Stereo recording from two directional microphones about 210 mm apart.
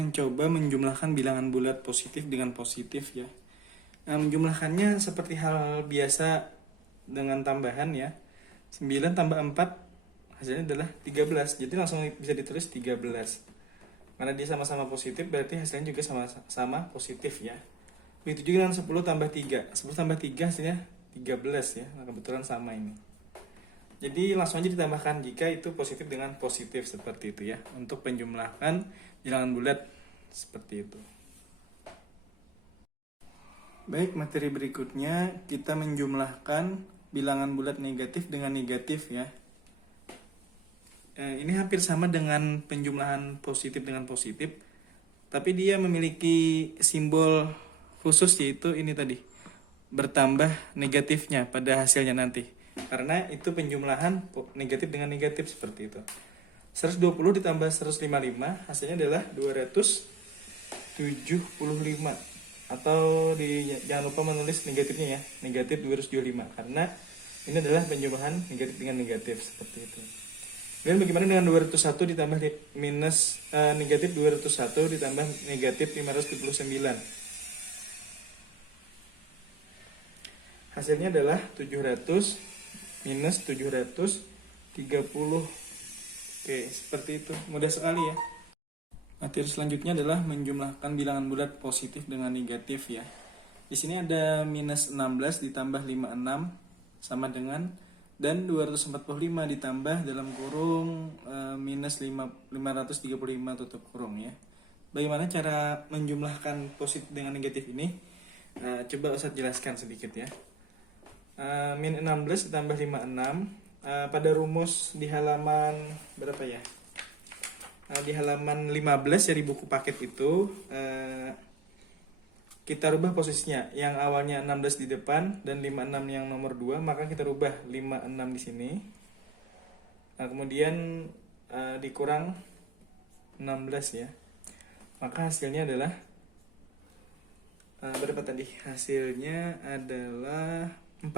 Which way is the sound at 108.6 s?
50° right (ahead or behind).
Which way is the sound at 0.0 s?
35° right (ahead or behind).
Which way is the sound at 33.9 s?
20° right (ahead or behind).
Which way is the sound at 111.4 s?
50° right (ahead or behind).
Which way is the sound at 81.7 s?
50° right (ahead or behind).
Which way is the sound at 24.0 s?
50° right (ahead or behind).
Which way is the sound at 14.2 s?
50° right (ahead or behind).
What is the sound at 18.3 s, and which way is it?
Speech, 50° right (ahead or behind).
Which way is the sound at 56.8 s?
55° right (ahead or behind).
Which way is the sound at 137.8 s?
50° right (ahead or behind).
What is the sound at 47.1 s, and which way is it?
Speech, 50° right (ahead or behind).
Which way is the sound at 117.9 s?
50° right (ahead or behind).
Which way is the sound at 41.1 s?
50° right (ahead or behind).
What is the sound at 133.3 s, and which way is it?
Speech, 50° right (ahead or behind).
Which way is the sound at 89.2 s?
30° right (ahead or behind).